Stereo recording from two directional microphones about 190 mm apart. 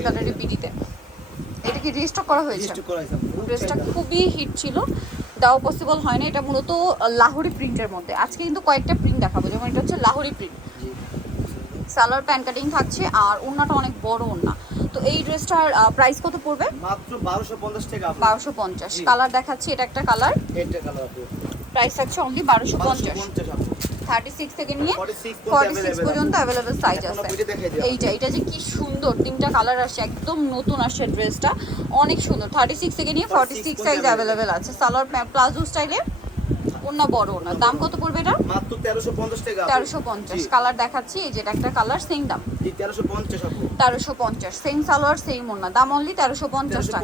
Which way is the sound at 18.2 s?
20° right (ahead or behind).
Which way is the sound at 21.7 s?
25° right (ahead or behind).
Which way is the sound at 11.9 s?
20° right (ahead or behind).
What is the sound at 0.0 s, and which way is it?
A woman's voice, 20° right (ahead or behind).